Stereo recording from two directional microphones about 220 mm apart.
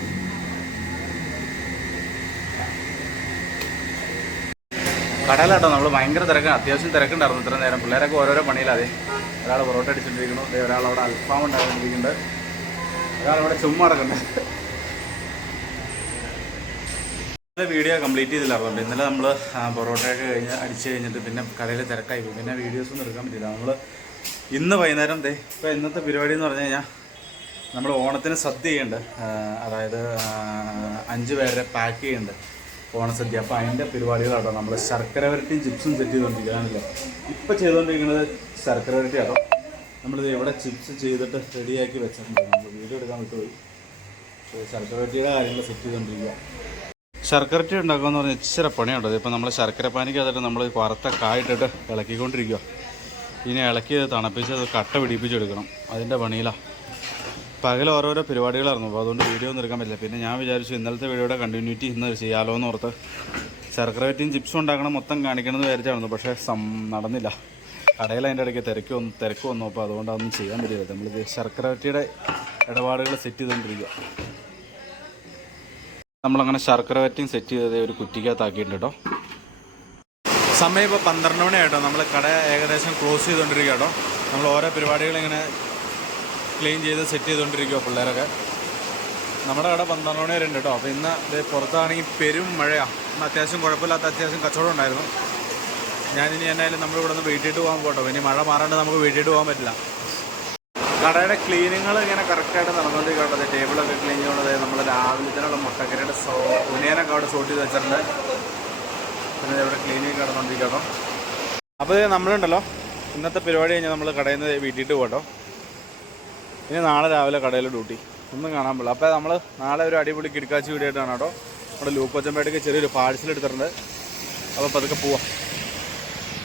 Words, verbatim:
കടയിലാട്ടോ നമ്മൾ ഭയങ്കര തിരക്കാണ്, അത്യാവശ്യം തിരക്കുണ്ടായിരുന്നു ഇത്ര നേരം. പിള്ളേരൊക്കെ ഓരോരോ പണിയില്ലാതെ, ഒരാൾ പൊറോട്ട അടിച്ചിട്ടിരിക്കുന്നു, ഒരാൾ അവിടെ അൽഫാം ഉണ്ടാക്കിയിരിക്കുന്നുണ്ട്, ഒരാളിവിടെ ചുമ്മാ നടക്കുന്നുണ്ട്. Video complete ചെയ്തില്ലായിരുന്നു. ഇന്നലെ നമ്മൾ പൊറോട്ടയൊക്കെ കഴിഞ്ഞ് അടിച്ച് കഴിഞ്ഞിട്ട് പിന്നെ കടയിൽ തിരക്കായി പോയി, പിന്നെ വീഡിയോസൊന്നും എടുക്കാൻ പറ്റില്ല. നമ്മൾ ഇന്ന് വൈകുന്നേരം ദേ ഇപ്പോൾ ഇന്നത്തെ പരിപാടി എന്ന് പറഞ്ഞു കഴിഞ്ഞാൽ നമ്മൾ ഓണത്തിന് സദ്യ ചെയ്യുന്നുണ്ട്, അതായത് അഞ്ച് പേരെ പാക്ക് ചെയ്യുന്നുണ്ട് ഓണസദ്യ. അപ്പോൾ അതിൻ്റെ പരിപാടികളാട്ടോ നമ്മൾ ശർക്കര വരട്ടിയും ചിപ്സും സെറ്റ് ചെയ്തുകൊണ്ടിരിക്കുകയാണല്ലോ. ഇപ്പോൾ ചെയ്തുകൊണ്ടിരിക്കുന്നത് ശർക്കര വരട്ടി ആട്ടോ. നമ്മളിത് ഇവിടെ ചിപ്സ് ചെയ്തിട്ട് റെഡിയാക്കി വെച്ചിട്ടുണ്ട്, നമ്മൾ വീഡിയോ എടുക്കാൻ വിട്ടുപോയി. ശർക്കര വരട്ടിയുടെ കാര്യങ്ങൾ സെറ്റ് ചെയ്തുകൊണ്ടിരിക്കുക. ശർക്കര വരട്ടി ഉണ്ടാക്കുക എന്ന് പറഞ്ഞാൽ ഇച്ചിരി പണിയുണ്ടോ. ഇപ്പോൾ നമ്മൾ ശർക്കര പാനിക്കകത്തിട്ട് നമ്മൾ വറുത്ത കായിട്ടിട്ട് ഇളക്കിക്കൊണ്ടിരിക്കുക. ഇനി ഇളക്കി തണുപ്പിച്ച് അത് കട്ട പിടിപ്പിച്ചെടുക്കണം, അതിൻ്റെ പണിയിലാണ്. പകൽ ഓരോരോ പരിപാടികളായിരുന്നു, അപ്പോൾ അതുകൊണ്ട് വീഡിയോ ഒന്നും എടുക്കാൻ പറ്റില്ല. പിന്നെ ഞാൻ വിചാരിച്ചു ഇന്നലത്തെ വീഡിയോയുടെ കണ്ടിന്യൂറ്റി ഇന്ന് ചെയ്യാമല്ലോ എന്ന് ഓർത്ത് ശർക്കര വരട്ടിയും ചിപ്സും ഉണ്ടാക്കണം, മൊത്തം കാണിക്കണമെന്ന് വിചാരിച്ചായിരുന്നു. പക്ഷേ സം നടന്നില്ല, കടയിൽ അതിൻ്റെ ഇടയ്ക്ക് തിരക്ക് വന്നു തിരക്ക് വന്നു അപ്പോൾ അതുകൊണ്ട് അതൊന്നും ചെയ്യാൻ പറ്റില്ല. നമ്മളിത് ശർക്കര വരട്ടിയുടെ ഇടപാടുകൾ സെറ്റ് ചെയ്തുകൊണ്ടിരിക്കുക. നമ്മളങ്ങനെ ശർക്കര വരട്ടിയും സെറ്റ് ചെയ്തത് ഒരു കുറ്റിക്കകത്താക്കിയിട്ടുണ്ട് കേട്ടോ. സമയം ഇപ്പോൾ പന്ത്രണ്ട് മണിയായിട്ടോ, നമ്മൾ കട ഏകദേശം ക്ലോസ് ചെയ്തുകൊണ്ടിരിക്കുക കേട്ടോ. നമ്മൾ ഓരോ പരിപാടികളിങ്ങനെ ക്ലീൻ ചെയ്ത് സെറ്റ് ചെയ്തുകൊണ്ടിരിക്കുക പിള്ളേരൊക്കെ. നമ്മുടെ കട പന്ത്രണ്ട് മണി വരെ ഉണ്ട് കേട്ടോ. അപ്പോൾ ഇന്ന് ഇത് പുറത്താണെങ്കിൽ പെരും മഴയാണ്, ഇന്ന് അത്യാവശ്യം കുഴപ്പമില്ലാത്ത അത്യാവശ്യം കച്ചവടം ഉണ്ടായിരുന്നു. ഞാനിനി എന്നായാലും നമ്മളിവിടെ നിന്ന് വീട്ടിട്ട് പോകാൻ പോട്ടോ, ഇനി മഴ മാറാണ്ട് നമുക്ക് വീട്ടിട്ട് പോകാൻ പറ്റില്ല. കടയുടെ ക്ലീനിങ്ങൾ ഇങ്ങനെ കറക്റ്റായിട്ട് നടന്നുകൊണ്ടിരിക്കട്ടെ. ടേബിളൊക്കെ ക്ലീൻ ചെയ്യുന്നത് നമ്മൾ രാവിലത്തിനുള്ള മുട്ടക്കരയുടെ സോ ഉനിയനൊക്കെ അവിടെ സോട്ട് ചെയ്ത് വെച്ചിട്ടുണ്ട്. പിന്നെ ഇവിടെ ക്ലീനിങ് നടന്നുകൊണ്ടിരിക്കട്ടോ. അപ്പോൾ നമ്മളുണ്ടല്ലോ ഇന്നത്തെ പരിപാടി കഴിഞ്ഞാൽ നമ്മൾ കടയിൽ നിന്ന് വീട്ടിട്ട് പോകട്ടോ. ഇനി നാളെ രാവിലെ കടയിൽ ഡ്യൂട്ടി ഒന്നും കാണാൻ പറ്റില്ല. അപ്പോൾ നമ്മൾ നാളെ ഒരു അടിപൊളി കിടക്കാച്ചി വീഡിയോ ആയിട്ടാണ് കേട്ടോ. നമ്മുടെ ലൂക്കോച്ചമ്പേട്ടയ്ക്ക് ചെറിയൊരു പാഴ്സൽ എടുത്തിട്ടുണ്ട്. അപ്പോൾ പതുക്കെ പോവാം.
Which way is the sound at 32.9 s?
10° right (ahead or behind).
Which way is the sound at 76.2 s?
5° left (ahead or behind).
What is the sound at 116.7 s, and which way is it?
Speech, 5° right (ahead or behind).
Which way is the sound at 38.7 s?
10° right (ahead or behind).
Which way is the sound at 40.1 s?
25° right (ahead or behind).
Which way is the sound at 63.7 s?
10° right (ahead or behind).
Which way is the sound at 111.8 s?
Centre (ahead or behind).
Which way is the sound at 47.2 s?
5° right (ahead or behind).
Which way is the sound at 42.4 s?
45° right (ahead or behind).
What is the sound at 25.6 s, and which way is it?
Speech, 15° left (ahead or behind).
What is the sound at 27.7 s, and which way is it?
Mantra, 5° left (ahead or behind).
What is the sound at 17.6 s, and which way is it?
Speech, centre (ahead or behind).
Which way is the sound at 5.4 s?
5° right (ahead or behind).